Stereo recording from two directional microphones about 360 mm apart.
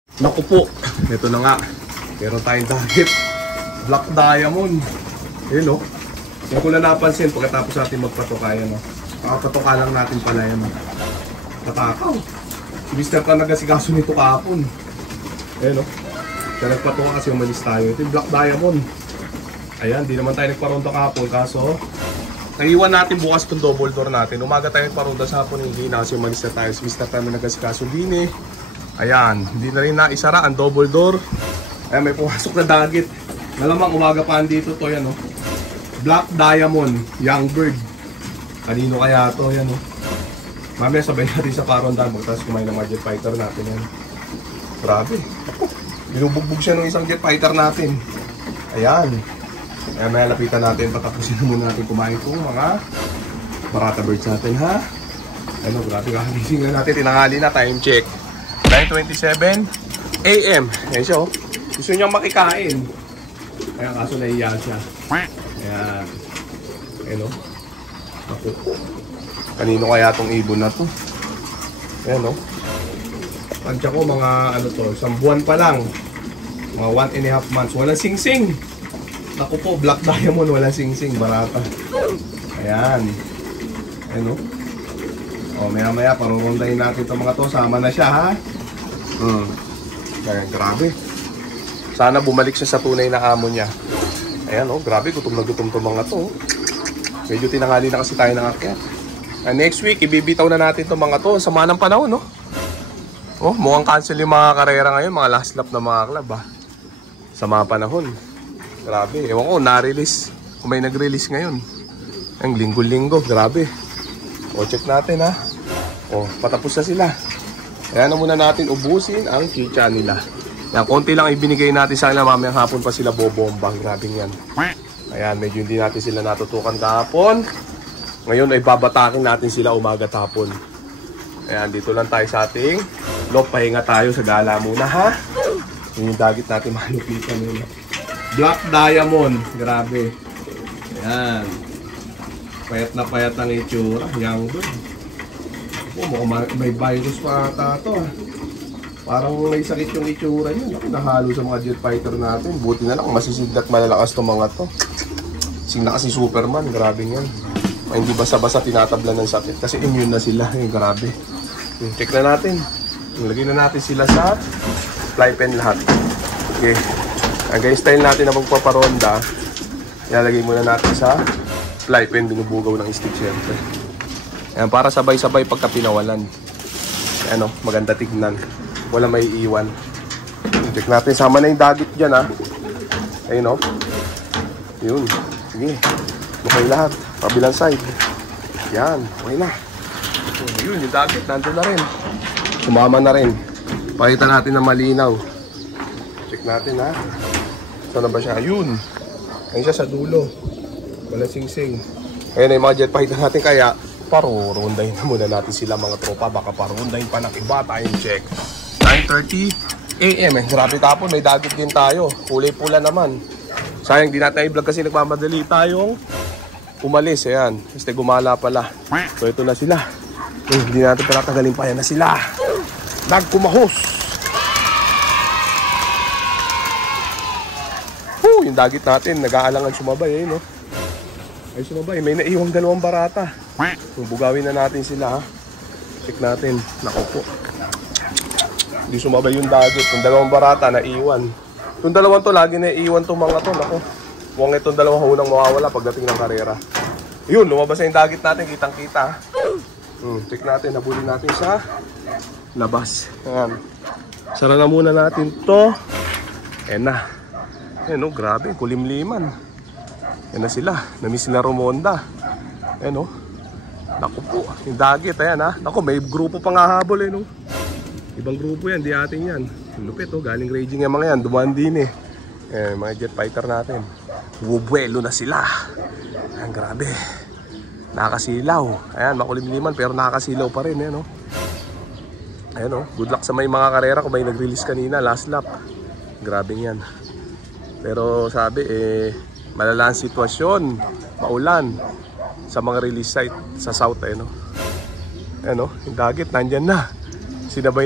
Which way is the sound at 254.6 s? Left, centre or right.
Centre.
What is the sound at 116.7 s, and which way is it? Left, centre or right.
Speech, centre.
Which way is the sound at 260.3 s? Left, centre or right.
Centre.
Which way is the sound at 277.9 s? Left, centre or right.
Centre.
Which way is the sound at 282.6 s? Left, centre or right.
Centre.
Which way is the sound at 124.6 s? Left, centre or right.
Centre.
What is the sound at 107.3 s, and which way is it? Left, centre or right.
A man's voice, centre.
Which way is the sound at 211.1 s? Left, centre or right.
Centre.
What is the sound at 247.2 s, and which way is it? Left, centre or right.
Speech, centre.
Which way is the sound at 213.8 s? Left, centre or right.
Centre.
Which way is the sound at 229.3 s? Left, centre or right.
Centre.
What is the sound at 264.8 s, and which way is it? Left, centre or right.
Speech, centre.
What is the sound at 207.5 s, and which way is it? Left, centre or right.
Speech, centre.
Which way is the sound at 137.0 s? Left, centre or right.
Centre.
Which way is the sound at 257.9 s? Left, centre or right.
Centre.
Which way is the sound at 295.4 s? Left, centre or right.
Centre.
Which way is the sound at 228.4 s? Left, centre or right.
Centre.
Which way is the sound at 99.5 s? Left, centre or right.
Centre.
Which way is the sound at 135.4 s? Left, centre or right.
Centre.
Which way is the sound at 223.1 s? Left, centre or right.
Centre.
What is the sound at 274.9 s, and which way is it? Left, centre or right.
Speech, centre.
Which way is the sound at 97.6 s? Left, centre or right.
Centre.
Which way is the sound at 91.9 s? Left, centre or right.
Centre.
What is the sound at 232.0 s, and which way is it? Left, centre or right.
Speech, centre.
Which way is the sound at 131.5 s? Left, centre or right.
Centre.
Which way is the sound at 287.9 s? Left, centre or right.
Centre.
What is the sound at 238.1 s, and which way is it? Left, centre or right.
Dog, right.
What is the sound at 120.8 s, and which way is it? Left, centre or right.
Speech, centre.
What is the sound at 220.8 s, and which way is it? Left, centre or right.
Speech, centre.